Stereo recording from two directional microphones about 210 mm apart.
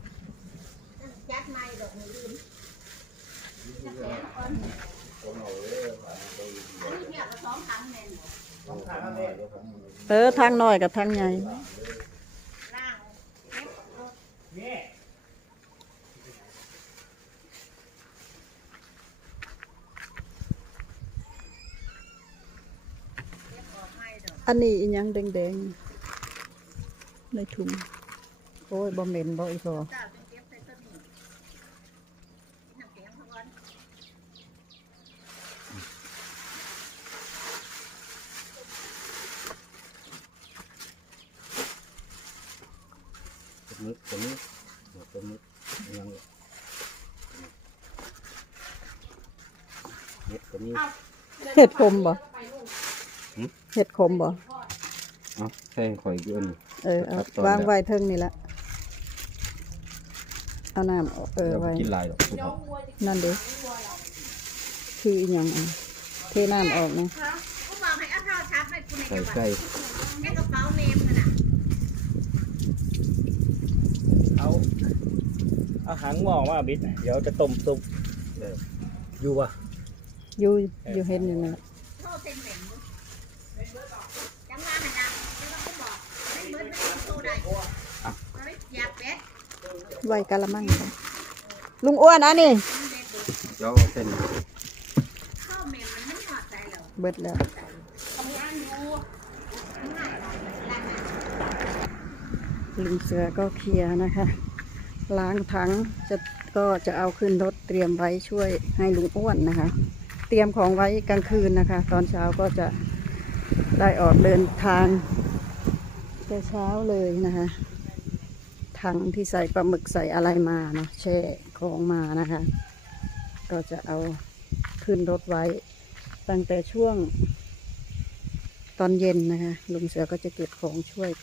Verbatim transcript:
จัดไม่ดอกมือลืมจัดแขนก่อนอันนี้เนี่ยก็สองถังแน่นสองถังแล้วเนี่ยเออทางน้อยกับทางใหญ่นี่อันนี้อีหยังแดงๆในถุงโอ้ยบ่เหม็นบ่อีพอนึกตัวนี้ตัวนี้ยังเห็ดตัวนี้เห็ดคมบ่เห็ดคมบ่อ๋อใช่ข่อยเยอะนี่เออเอาวางไว้เทิงนี่ละเอาน้ำเออไว้กินลายหรอกนั่นดิคืออีหยังเทน้ำออกนะใส่ใส่ในกระเป๋าเมมขนาดเอาเอาหางงอกมาบิดเดี๋ยวจะต้มซุปอยู่ป่ะอยู่อยู่เห็นอยู่นะไว้กะละมังลุงอ้วนนะนี่เจ้าเป็นเบิดแล้วลุงเสือก็เคลียร์นะคะล้างถังจะก็จะเอาขึ้นรถเตรียมไว้ช่วยให้ลุงอ้วนนะคะเตรียมของไว้กลางคืนนะคะตอนเช้าก็จะได้ออกเดินทางแต่เช้าเลยนะคะถังที่ใส่ปลาหมึกใส่อะไรมาเนาะแช่ของมานะคะก็จะเอาขึ้นรถไว้ตั้งแต่ช่วงตอนเย็นนะคะลุงเสือก็จะเก็บของช่วย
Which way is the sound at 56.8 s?
20° left (ahead or behind).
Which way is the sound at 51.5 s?
30° left (ahead or behind).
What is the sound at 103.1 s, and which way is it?
Speech, 5° left (ahead or behind).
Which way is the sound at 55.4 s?
25° right (ahead or behind).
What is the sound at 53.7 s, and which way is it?
Speech, 20° left (ahead or behind).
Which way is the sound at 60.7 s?
20° left (ahead or behind).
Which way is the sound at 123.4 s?
30° left (ahead or behind).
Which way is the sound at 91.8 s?
5° right (ahead or behind).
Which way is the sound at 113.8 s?
10° left (ahead or behind).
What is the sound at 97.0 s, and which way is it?
Speech, 10° left (ahead or behind).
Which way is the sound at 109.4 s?
Centre (ahead or behind).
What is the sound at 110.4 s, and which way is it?
Speech, 10° left (ahead or behind).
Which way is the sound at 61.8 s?
25° right (ahead or behind).